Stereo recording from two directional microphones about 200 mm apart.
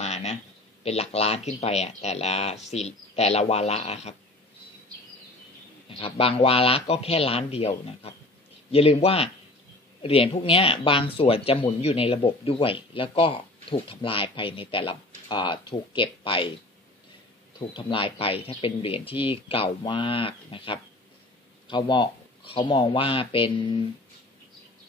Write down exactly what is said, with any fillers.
มานะเป็นหลักล้านขึ้นไปอ่ะแต่ละสี่แต่ละวาระครับนะครับบางวาระก็แค่ล้านเดียวนะครับอย่าลืมว่าเหรียญพวกนี้บางส่วนจะหมุนอยู่ในระบบด้วยแล้วก็ถูกทำลายไปในแต่ละถูกเก็บไปถูกทำลายไปถ้าเป็นเหรียญที่เก่ามากนะครับเขามองเขามองว่าเป็น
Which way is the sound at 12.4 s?
25° left (ahead or behind).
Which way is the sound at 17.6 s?
25° left (ahead or behind).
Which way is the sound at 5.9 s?
30° left (ahead or behind).